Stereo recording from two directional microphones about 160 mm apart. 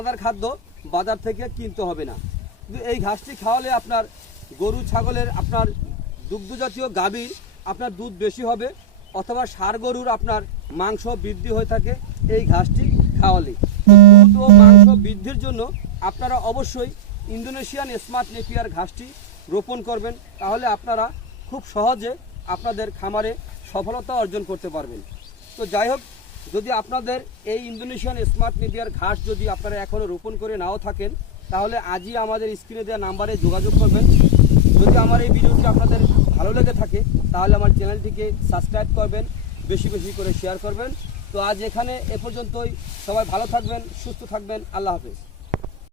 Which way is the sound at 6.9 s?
20° left (ahead or behind).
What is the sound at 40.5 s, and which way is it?
Speech, 30° left (ahead or behind).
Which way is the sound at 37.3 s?
45° left (ahead or behind).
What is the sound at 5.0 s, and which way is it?
Speech, 20° left (ahead or behind).